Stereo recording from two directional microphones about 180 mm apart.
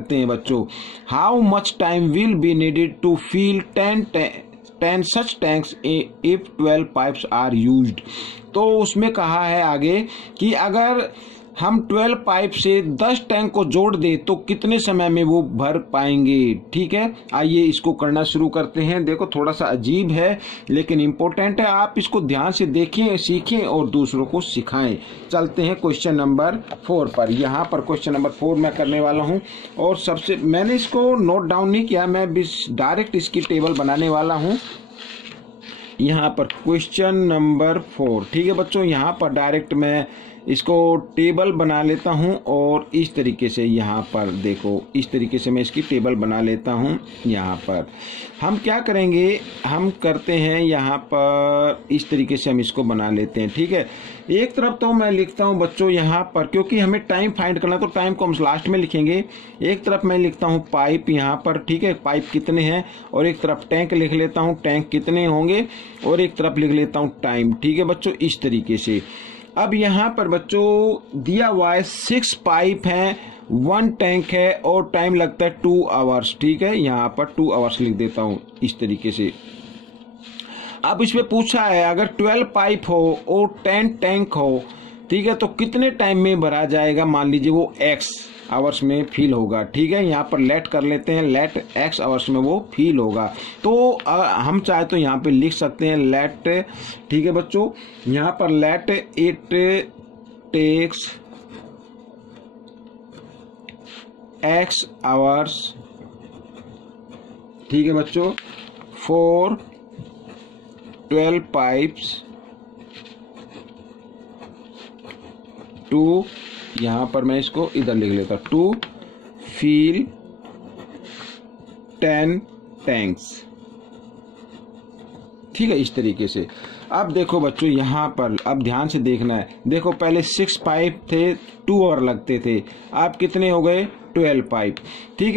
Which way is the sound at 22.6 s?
35° right (ahead or behind).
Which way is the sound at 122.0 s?
45° right (ahead or behind).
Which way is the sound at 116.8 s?
35° right (ahead or behind).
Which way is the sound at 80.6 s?
40° right (ahead or behind).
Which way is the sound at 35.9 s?
45° right (ahead or behind).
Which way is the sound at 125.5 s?
35° right (ahead or behind).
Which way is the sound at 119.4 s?
45° right (ahead or behind).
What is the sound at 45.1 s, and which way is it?
Speech, 45° right (ahead or behind).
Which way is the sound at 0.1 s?
35° right (ahead or behind).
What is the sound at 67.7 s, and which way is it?
Speech, 40° right (ahead or behind).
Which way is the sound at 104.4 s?
40° right (ahead or behind).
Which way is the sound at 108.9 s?
45° right (ahead or behind).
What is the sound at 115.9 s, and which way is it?
Speech, 45° right (ahead or behind).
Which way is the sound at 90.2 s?
40° right (ahead or behind).